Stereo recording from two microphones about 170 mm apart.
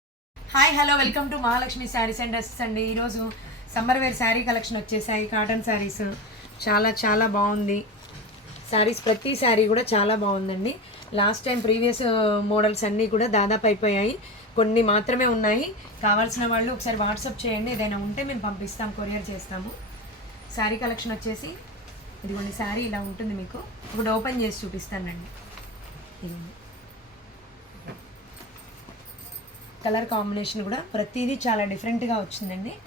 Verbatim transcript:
Hi hello welcome to Mahalakshmi saris and dresses అండి. ఈరోజు summer wear sari collection వచ్చేసాయి. కాటన్ శారీస్ చాలా చాలా బాగుంది. శారీస్ ప్రతి శారీ కూడా చాలా బాగుందండి. లాస్ట్ టైం ప్రీవియస్ మోడల్స్ అన్నీ కూడా దాదాపు అయిపోయాయి, కొన్ని మాత్రమే ఉన్నాయి. కావాల్సిన వాళ్ళు ఒకసారి వాట్సాప్ చేయండి, ఏదైనా ఉంటే మేము పంపిస్తాం, కొరియర్ చేస్తాము. శారీ కలెక్షన్ వచ్చేసి ఇదిగోండి. శారీ ఇలా ఉంటుంది, మీకు ఒకటి ఓపెన్ చేసి చూపిస్తానండి. ఇదిగోండి, కలర్ కాంబినేషన్ కూడా ప్రతిదీ చాలా డిఫరెంట్గా వచ్చిందండి.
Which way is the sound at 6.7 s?
65° left (ahead or behind).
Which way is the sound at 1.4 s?
20° left (ahead or behind).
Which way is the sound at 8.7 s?
35° left (ahead or behind).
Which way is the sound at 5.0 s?
45° left (ahead or behind).